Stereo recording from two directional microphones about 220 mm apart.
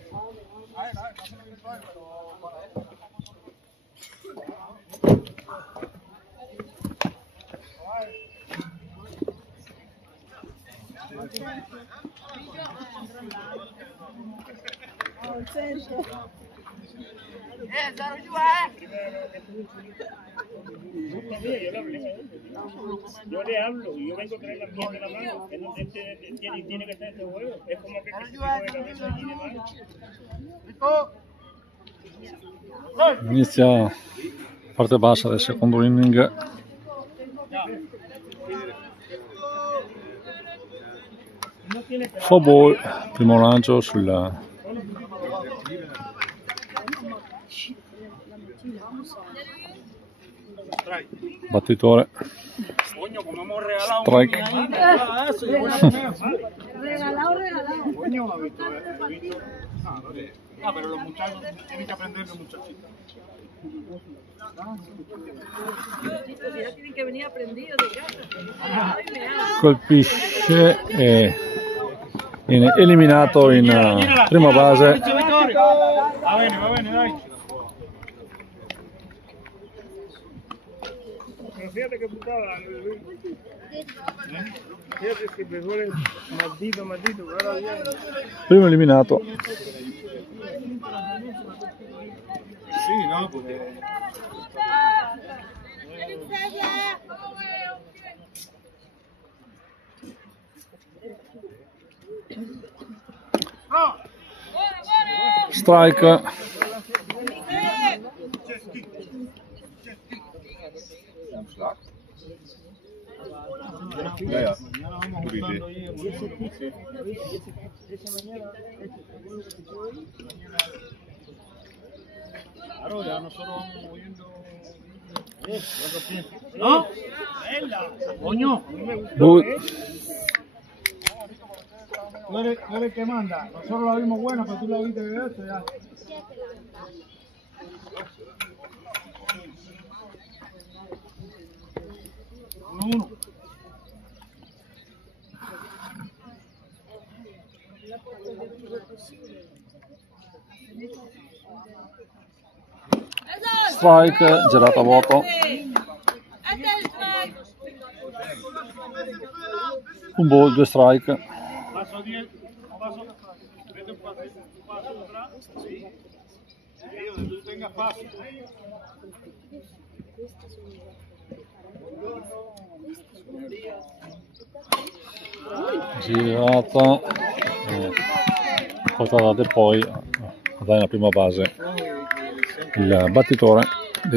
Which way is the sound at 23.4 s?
45° left (ahead or behind).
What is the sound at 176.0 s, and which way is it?
Speech, centre (ahead or behind).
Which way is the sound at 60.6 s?
25° right (ahead or behind).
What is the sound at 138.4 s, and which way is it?
Tick-tock, 20° right (ahead or behind).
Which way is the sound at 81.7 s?
50° left (ahead or behind).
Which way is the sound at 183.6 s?
50° right (ahead or behind).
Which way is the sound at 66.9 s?
40° right (ahead or behind).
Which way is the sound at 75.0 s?
45° right (ahead or behind).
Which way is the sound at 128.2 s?
20° right (ahead or behind).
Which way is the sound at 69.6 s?
10° right (ahead or behind).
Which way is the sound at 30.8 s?
20° right (ahead or behind).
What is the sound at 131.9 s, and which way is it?
Chicken, 20° right (ahead or behind).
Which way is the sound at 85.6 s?
30° left (ahead or behind).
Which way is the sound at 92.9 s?
30° right (ahead or behind).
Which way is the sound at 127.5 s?
40° right (ahead or behind).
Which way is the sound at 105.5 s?
15° right (ahead or behind).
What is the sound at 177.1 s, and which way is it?
A man's voice, 40° right (ahead or behind).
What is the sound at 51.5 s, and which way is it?
Speech, 10° right (ahead or behind).